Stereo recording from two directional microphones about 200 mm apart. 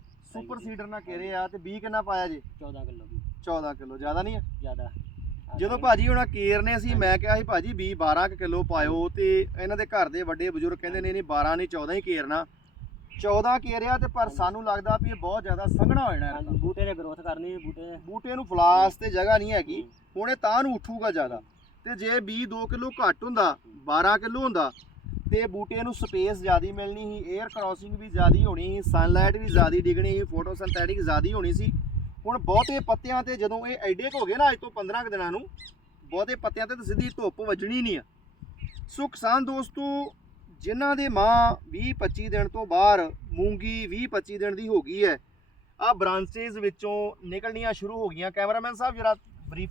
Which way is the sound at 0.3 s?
20° left (ahead or behind).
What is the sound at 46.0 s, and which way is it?
Speech, 5° left (ahead or behind).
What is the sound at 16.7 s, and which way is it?
Speech, 25° left (ahead or behind).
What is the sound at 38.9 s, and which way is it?
Speech, 20° left (ahead or behind).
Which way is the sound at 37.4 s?
20° left (ahead or behind).